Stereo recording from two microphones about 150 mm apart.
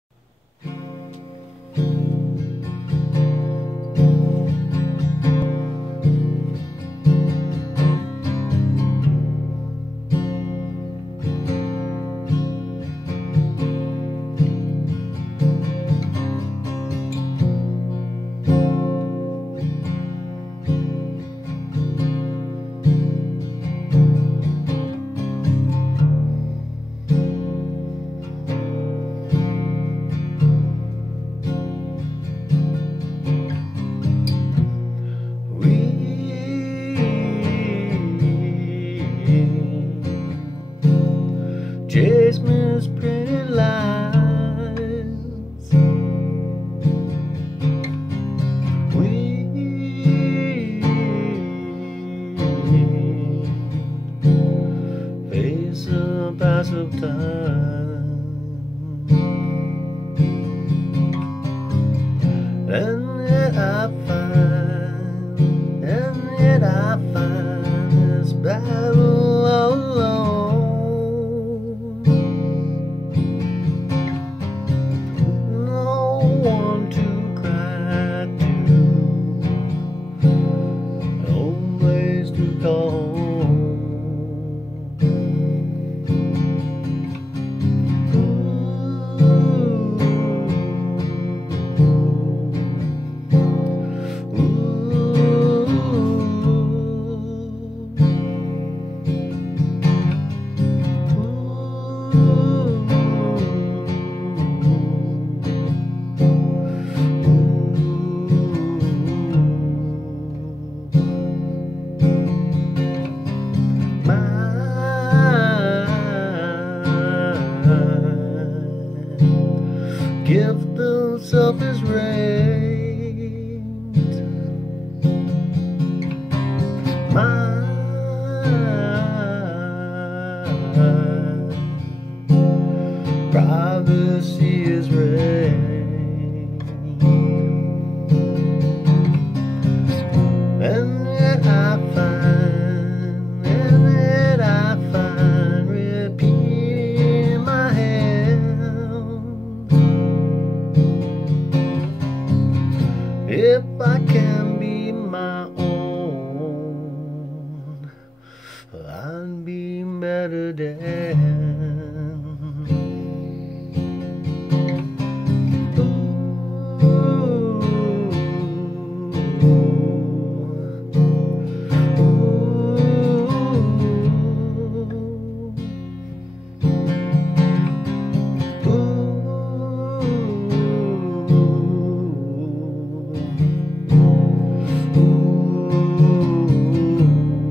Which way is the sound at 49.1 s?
Centre (ahead or behind).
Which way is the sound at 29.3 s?
25° left (ahead or behind).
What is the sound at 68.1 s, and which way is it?
Music, 5° right (ahead or behind).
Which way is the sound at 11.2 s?
20° left (ahead or behind).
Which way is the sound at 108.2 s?
25° left (ahead or behind).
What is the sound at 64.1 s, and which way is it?
Music, 20° left (ahead or behind).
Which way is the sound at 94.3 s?
25° left (ahead or behind).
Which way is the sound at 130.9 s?
Centre (ahead or behind).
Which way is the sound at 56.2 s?
Centre (ahead or behind).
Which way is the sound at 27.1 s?
20° left (ahead or behind).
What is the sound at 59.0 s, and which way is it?
Music, 25° left (ahead or behind).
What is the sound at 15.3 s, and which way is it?
Music, 25° left (ahead or behind).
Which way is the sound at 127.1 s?
Centre (ahead or behind).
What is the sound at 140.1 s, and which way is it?
Music, 20° left (ahead or behind).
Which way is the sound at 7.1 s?
25° left (ahead or behind).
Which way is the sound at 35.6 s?
Centre (ahead or behind).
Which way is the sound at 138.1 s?
20° left (ahead or behind).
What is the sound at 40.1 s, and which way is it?
Music, 25° left (ahead or behind).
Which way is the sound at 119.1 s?
20° left (ahead or behind).